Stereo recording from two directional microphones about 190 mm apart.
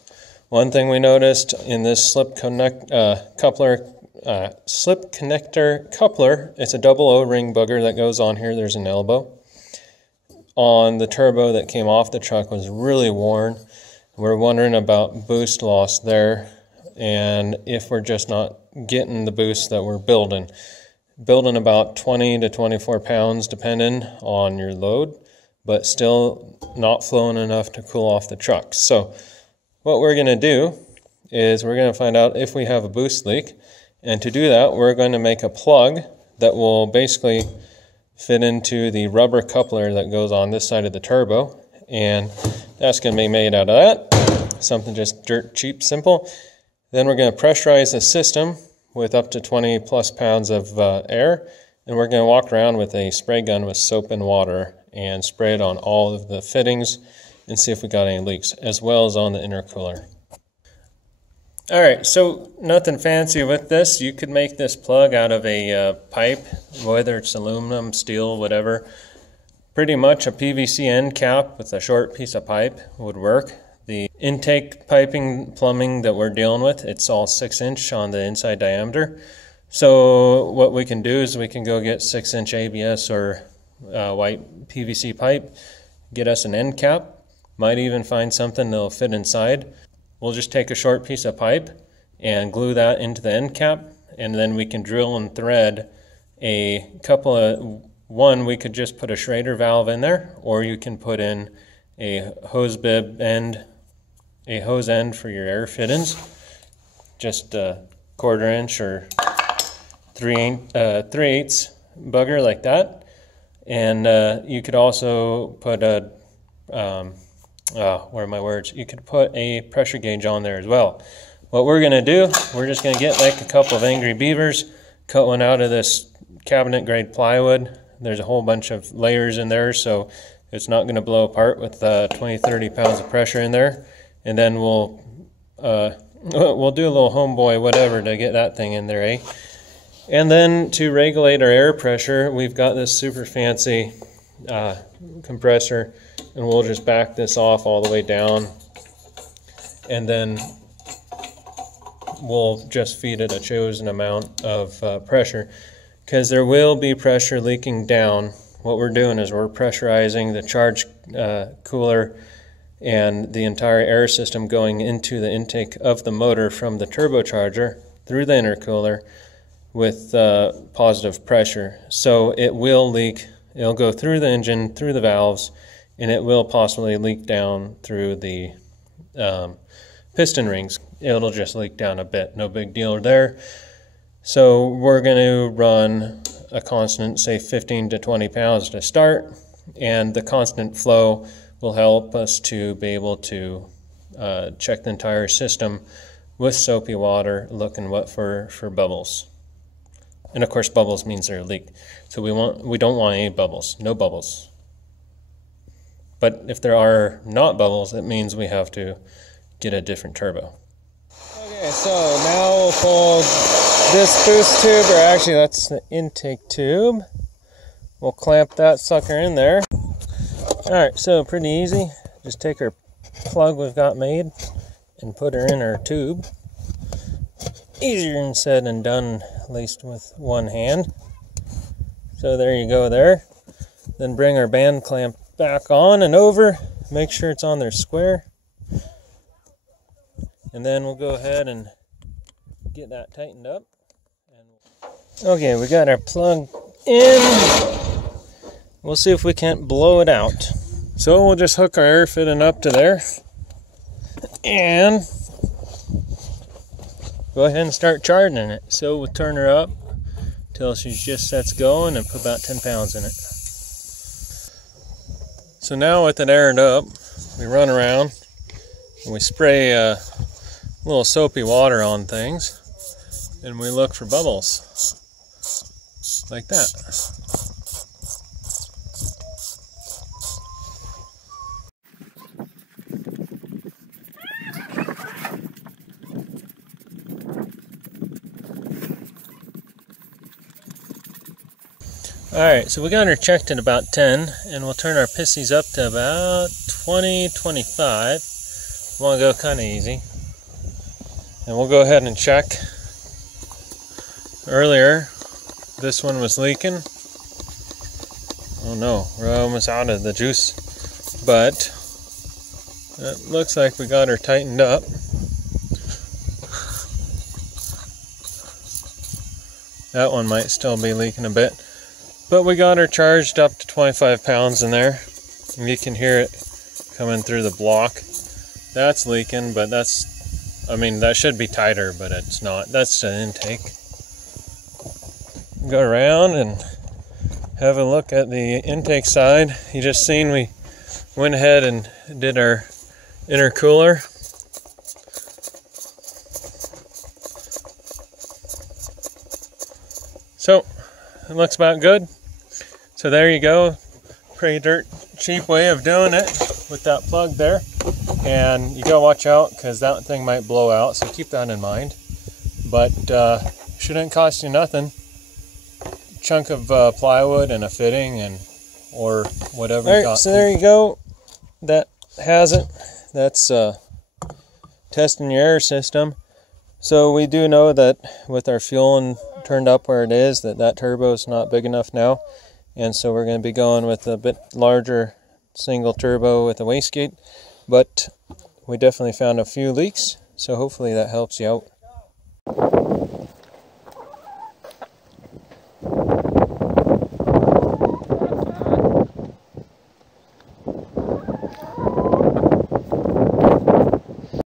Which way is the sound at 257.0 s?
10° left (ahead or behind).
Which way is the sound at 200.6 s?
10° left (ahead or behind).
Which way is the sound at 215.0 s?
15° left (ahead or behind).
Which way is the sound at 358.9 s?
20° right (ahead or behind).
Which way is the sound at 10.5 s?
5° left (ahead or behind).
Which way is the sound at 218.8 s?
5° left (ahead or behind).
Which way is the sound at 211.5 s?
15° left (ahead or behind).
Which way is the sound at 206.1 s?
15° left (ahead or behind).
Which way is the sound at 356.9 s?
20° right (ahead or behind).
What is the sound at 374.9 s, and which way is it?
Speech, 5° left (ahead or behind).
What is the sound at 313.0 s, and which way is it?
Speech, centre (ahead or behind).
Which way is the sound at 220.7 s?
10° left (ahead or behind).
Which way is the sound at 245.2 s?
10° left (ahead or behind).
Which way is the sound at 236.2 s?
30° left (ahead or behind).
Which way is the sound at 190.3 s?
15° left (ahead or behind).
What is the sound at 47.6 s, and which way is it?
Speech, 5° left (ahead or behind).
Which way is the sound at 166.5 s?
10° left (ahead or behind).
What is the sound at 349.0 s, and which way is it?
Music, 10° left (ahead or behind).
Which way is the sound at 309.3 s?
Centre (ahead or behind).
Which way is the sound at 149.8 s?
15° left (ahead or behind).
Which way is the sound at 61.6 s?
5° left (ahead or behind).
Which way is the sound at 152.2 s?
15° left (ahead or behind).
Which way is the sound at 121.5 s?
5° right (ahead or behind).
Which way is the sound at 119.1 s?
10° left (ahead or behind).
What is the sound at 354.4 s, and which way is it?
Speech, 15° right (ahead or behind).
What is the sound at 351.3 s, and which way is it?
Speech, 5° right (ahead or behind).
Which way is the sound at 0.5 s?
5° left (ahead or behind).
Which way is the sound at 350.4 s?
5° right (ahead or behind).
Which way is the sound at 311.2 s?
Centre (ahead or behind).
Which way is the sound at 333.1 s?
15° right (ahead or behind).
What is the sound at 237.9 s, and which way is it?
Speech, 25° left (ahead or behind).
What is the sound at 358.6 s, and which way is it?
Speech, 30° right (ahead or behind).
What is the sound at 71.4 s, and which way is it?
Speech, 10° left (ahead or behind).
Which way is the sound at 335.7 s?
Centre (ahead or behind).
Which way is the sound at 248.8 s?
5° left (ahead or behind).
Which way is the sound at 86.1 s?
15° left (ahead or behind).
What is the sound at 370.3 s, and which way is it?
Speech, 20° left (ahead or behind).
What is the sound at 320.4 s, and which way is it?
Speech, 10° left (ahead or behind).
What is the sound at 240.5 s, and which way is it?
Speech, 20° left (ahead or behind).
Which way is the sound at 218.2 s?
20° left (ahead or behind).